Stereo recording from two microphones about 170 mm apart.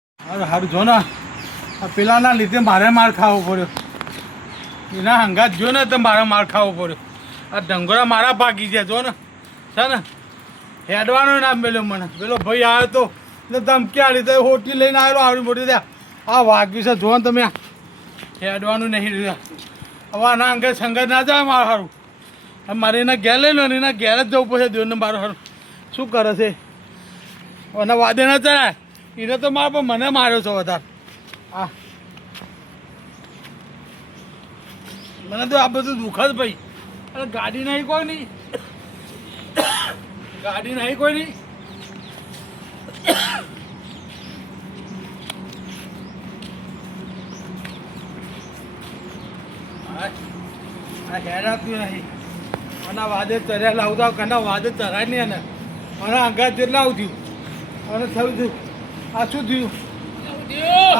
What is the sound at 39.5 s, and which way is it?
Cough, 10° left (ahead or behind).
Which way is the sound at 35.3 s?
15° left (ahead or behind).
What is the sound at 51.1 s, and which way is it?
Speech, 10° left (ahead or behind).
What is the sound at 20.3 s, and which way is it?
Speech, 15° left (ahead or behind).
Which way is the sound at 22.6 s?
10° left (ahead or behind).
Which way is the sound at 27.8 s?
15° left (ahead or behind).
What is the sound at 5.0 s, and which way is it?
Speech, centre (ahead or behind).